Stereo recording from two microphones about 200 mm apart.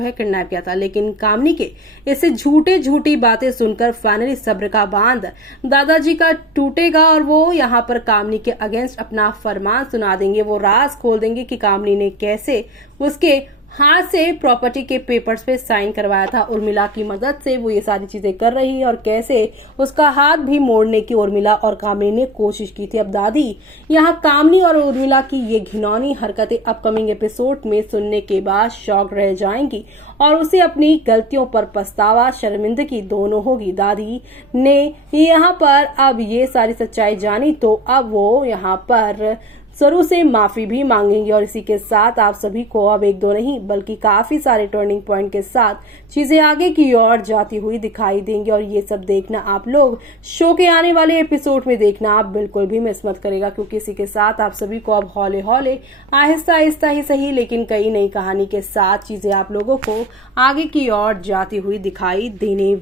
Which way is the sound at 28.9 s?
40° right (ahead or behind).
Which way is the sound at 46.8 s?
40° right (ahead or behind).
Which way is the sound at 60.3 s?
25° left (ahead or behind).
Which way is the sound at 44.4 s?
40° right (ahead or behind).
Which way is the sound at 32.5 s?
35° right (ahead or behind).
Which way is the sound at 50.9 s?
40° right (ahead or behind).